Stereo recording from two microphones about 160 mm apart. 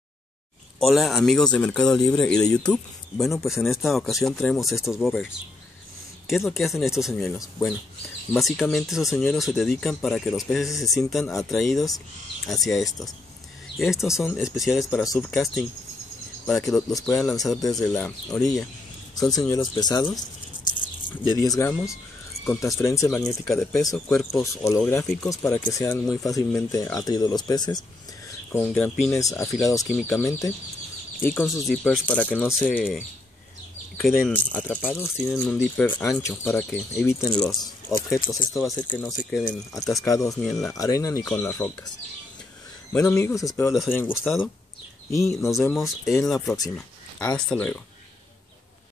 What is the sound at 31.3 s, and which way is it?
Speech, centre (ahead or behind).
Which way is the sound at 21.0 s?
20° left (ahead or behind).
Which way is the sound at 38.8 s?
10° left (ahead or behind).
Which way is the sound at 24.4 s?
20° left (ahead or behind).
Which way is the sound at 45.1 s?
20° left (ahead or behind).